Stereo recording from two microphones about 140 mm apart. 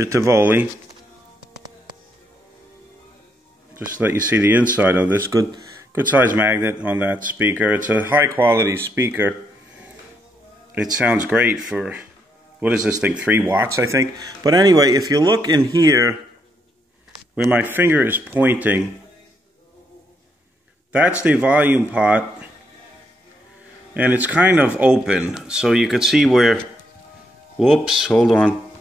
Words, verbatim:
Tivoli. Just to let you see the inside of this. Good good size magnet on that speaker. It's a high quality speaker. It sounds great for, what is this thing, three watts I think. But anyway, if you look in here where my finger is pointing, that's the volume pot, and it's kind of open, so you could see where, whoops, hold on.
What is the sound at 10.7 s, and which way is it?
Speech, 10° right (ahead or behind).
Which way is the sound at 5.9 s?
10° right (ahead or behind).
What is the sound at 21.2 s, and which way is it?
Speech, 10° right (ahead or behind).